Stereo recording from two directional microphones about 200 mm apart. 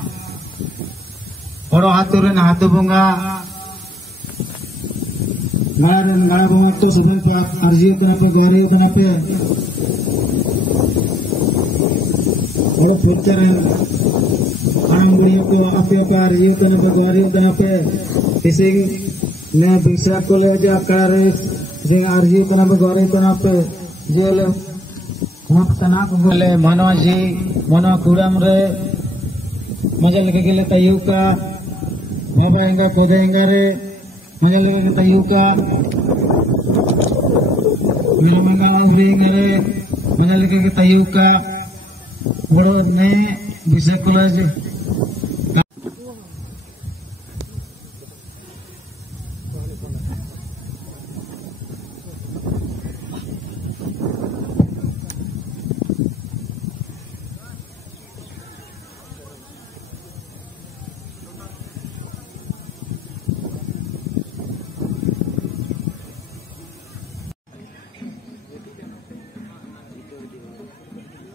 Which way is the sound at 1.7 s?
5° right (ahead or behind).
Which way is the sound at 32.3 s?
45° right (ahead or behind).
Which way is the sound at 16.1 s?
55° left (ahead or behind).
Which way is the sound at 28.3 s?
15° right (ahead or behind).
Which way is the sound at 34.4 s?
40° right (ahead or behind).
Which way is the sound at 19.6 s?
30° left (ahead or behind).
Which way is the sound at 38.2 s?
50° right (ahead or behind).